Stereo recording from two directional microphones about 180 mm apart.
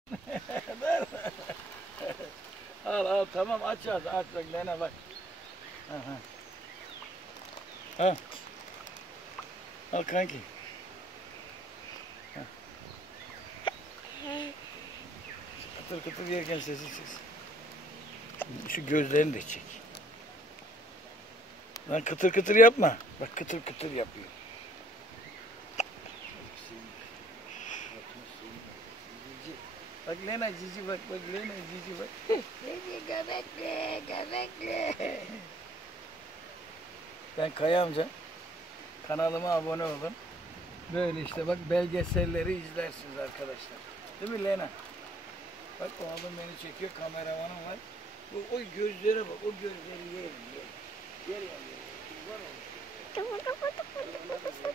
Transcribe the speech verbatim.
Al al tamam aç aç aç renklerine bak. Aha. Al. Al kanki. Ha. Kıtır kıtır yerken sesi çıksın. Şu gözlerini de çek. Lan kıtır kıtır yapma. Bak kıtır kıtır yapıyor. Bak Lena cici bak bak Lena cici bak. Cici göbekli göbekli. Ben Kaya amca. Kanalıma abone olun. Böyle işte bak belgeselleri izlersiniz arkadaşlar. Değil mi Lena? Bak oğlum beni çekiyor, kameramanım var. O, o gözlere bak, o gözleri yerim yerim. Yer ya yer. Var olmuş.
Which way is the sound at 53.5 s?
25° left (ahead or behind).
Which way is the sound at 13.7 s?
25° left (ahead or behind).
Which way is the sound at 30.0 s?
20° left (ahead or behind).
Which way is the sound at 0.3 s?
5° left (ahead or behind).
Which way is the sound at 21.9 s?
40° left (ahead or behind).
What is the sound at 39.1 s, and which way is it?
Speech, 15° left (ahead or behind).